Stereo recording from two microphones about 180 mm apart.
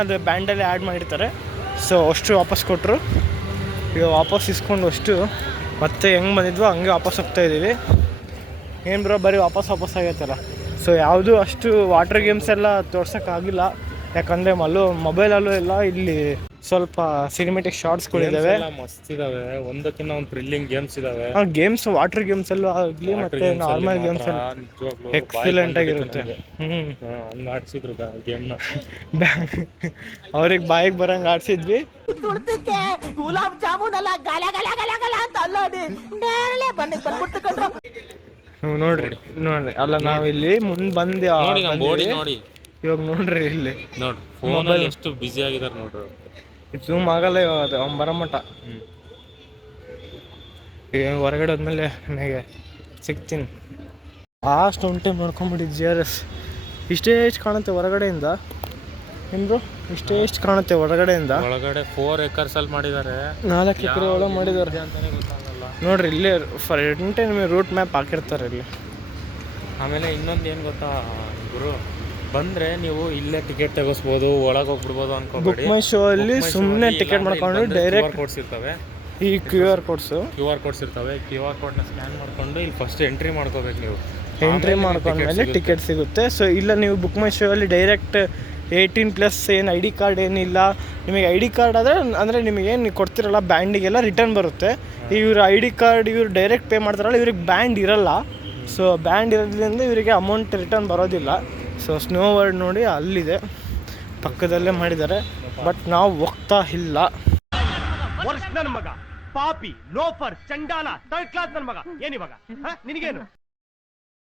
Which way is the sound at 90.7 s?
5° right (ahead or behind).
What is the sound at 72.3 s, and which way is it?
Speech, 50° left (ahead or behind).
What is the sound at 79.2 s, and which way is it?
Speech, 10° right (ahead or behind).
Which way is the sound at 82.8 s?
60° left (ahead or behind).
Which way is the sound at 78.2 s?
55° left (ahead or behind).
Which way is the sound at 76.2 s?
5° left (ahead or behind).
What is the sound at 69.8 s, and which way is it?
Speech, 65° left (ahead or behind).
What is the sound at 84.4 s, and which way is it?
Speech, 20° left (ahead or behind).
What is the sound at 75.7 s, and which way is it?
Speech, 25° left (ahead or behind).